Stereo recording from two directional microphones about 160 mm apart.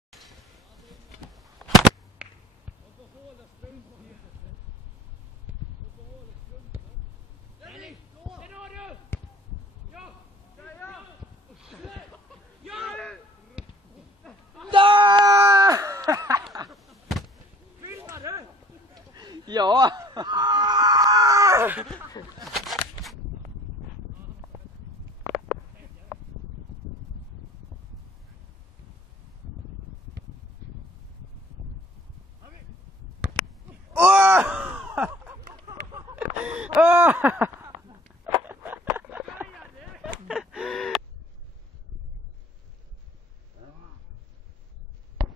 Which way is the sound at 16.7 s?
Centre (ahead or behind).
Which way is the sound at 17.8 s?
20° right (ahead or behind).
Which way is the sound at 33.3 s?
5° left (ahead or behind).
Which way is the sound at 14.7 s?
30° right (ahead or behind).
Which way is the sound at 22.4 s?
Centre (ahead or behind).